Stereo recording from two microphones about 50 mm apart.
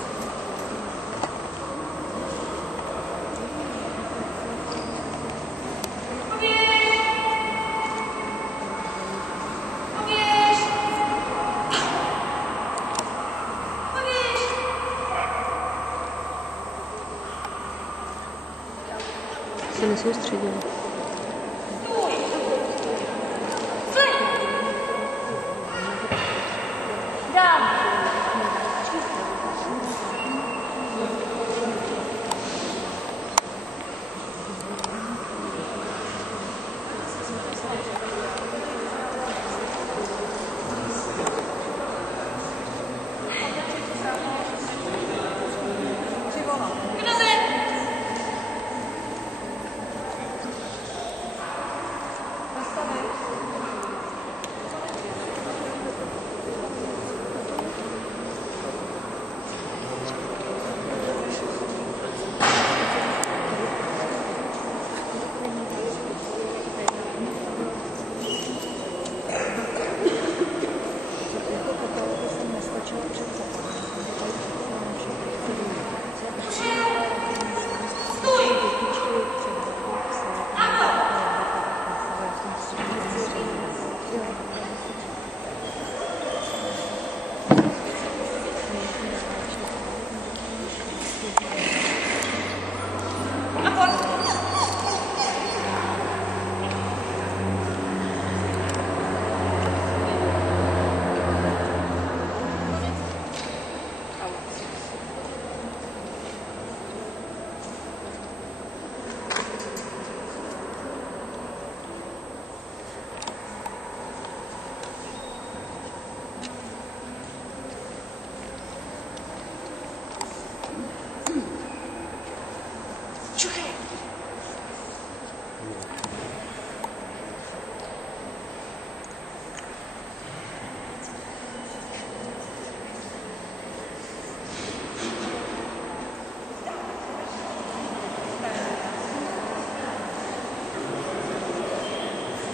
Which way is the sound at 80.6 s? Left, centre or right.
Centre.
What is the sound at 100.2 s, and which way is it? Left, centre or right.
Vehicle, centre.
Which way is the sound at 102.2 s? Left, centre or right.
Right.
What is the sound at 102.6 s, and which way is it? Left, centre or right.
Music, centre.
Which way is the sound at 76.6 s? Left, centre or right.
Centre.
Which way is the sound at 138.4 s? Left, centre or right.
Centre.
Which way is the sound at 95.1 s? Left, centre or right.
Right.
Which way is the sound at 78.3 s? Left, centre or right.
Centre.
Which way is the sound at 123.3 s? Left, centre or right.
Centre.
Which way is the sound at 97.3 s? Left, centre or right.
Centre.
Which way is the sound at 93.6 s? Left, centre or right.
Centre.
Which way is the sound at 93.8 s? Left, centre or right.
Right.